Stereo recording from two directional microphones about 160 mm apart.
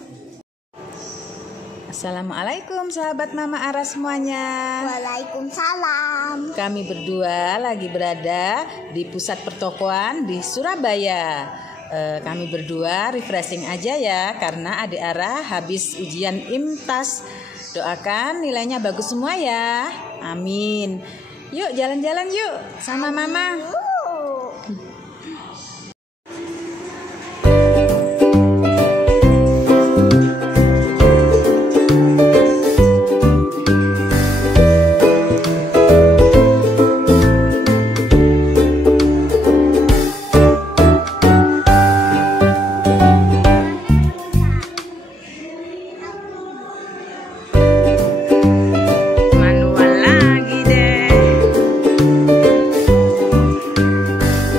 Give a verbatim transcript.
Assalamualaikum sahabat Mama Ara semuanya. Waalaikumsalam. Kami berdua lagi berada di pusat pertokoan di Surabaya. e, Kami berdua refreshing aja ya, karena adik Ara habis ujian IMTAS. Doakan nilainya bagus semua ya. Amin. Yuk jalan-jalan yuk sama Mama.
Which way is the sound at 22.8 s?
15° left (ahead or behind).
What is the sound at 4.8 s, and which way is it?
Child singing, 20° left (ahead or behind).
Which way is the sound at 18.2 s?
5° right (ahead or behind).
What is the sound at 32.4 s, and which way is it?
Music, centre (ahead or behind).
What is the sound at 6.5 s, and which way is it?
A woman's voice, 5° right (ahead or behind).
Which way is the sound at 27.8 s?
5° left (ahead or behind).